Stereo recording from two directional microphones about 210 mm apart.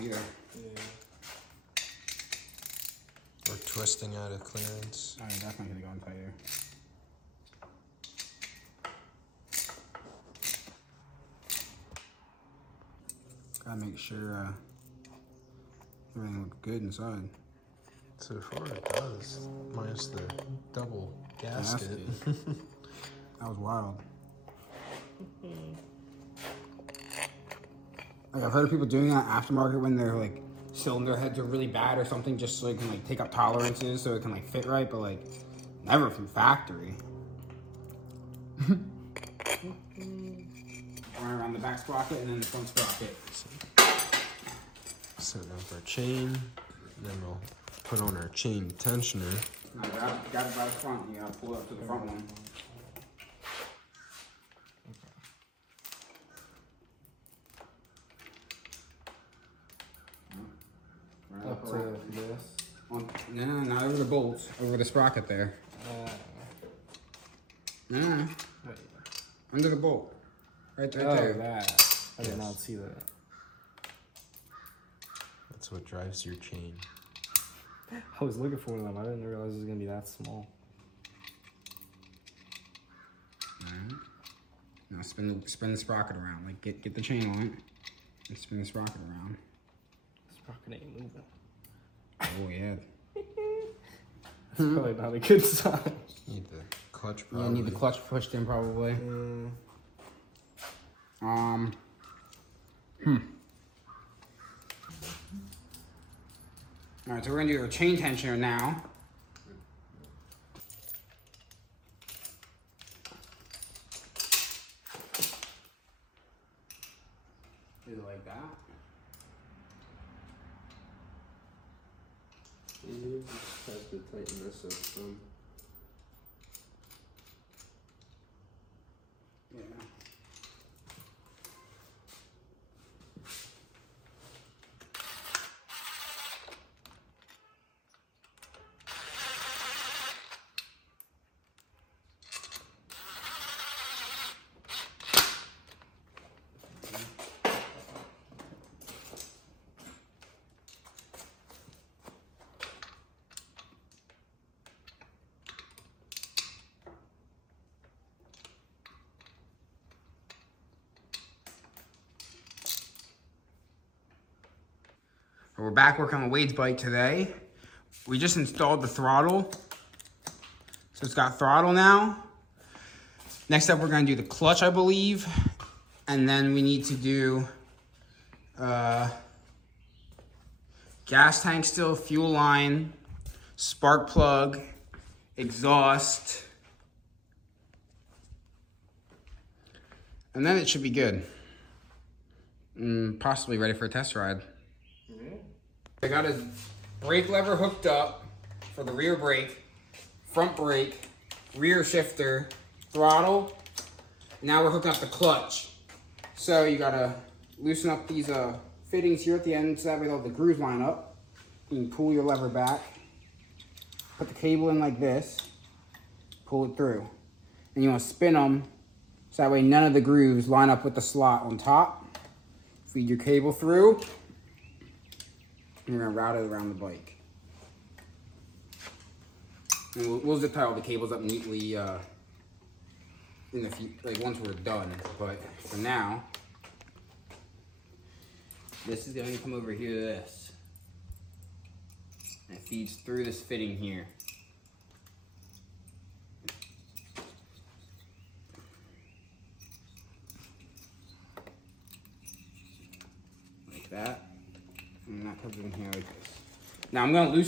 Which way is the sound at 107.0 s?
Centre (ahead or behind).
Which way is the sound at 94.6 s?
20° right (ahead or behind).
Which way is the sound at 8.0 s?
Centre (ahead or behind).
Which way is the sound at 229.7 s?
Centre (ahead or behind).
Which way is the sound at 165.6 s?
5° left (ahead or behind).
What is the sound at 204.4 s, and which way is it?
Speech, 15° right (ahead or behind).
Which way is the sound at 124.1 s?
Centre (ahead or behind).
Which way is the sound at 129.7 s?
Centre (ahead or behind).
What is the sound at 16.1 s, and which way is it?
Speech, 10° right (ahead or behind).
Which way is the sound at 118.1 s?
Centre (ahead or behind).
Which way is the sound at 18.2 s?
5° left (ahead or behind).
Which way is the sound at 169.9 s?
5° left (ahead or behind).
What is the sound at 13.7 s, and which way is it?
Speech, 15° right (ahead or behind).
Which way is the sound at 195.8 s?
Centre (ahead or behind).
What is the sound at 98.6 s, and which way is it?
Speech, 30° right (ahead or behind).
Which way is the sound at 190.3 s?
Centre (ahead or behind).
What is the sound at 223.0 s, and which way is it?
Speech, 10° right (ahead or behind).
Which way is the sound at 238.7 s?
Centre (ahead or behind).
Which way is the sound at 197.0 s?
Centre (ahead or behind).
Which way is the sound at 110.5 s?
Centre (ahead or behind).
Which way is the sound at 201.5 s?
10° right (ahead or behind).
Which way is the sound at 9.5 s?
5° left (ahead or behind).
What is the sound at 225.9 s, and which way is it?
Speech, 15° right (ahead or behind).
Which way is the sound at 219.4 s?
20° right (ahead or behind).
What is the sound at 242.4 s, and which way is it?
Speech, centre (ahead or behind).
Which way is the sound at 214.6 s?
20° right (ahead or behind).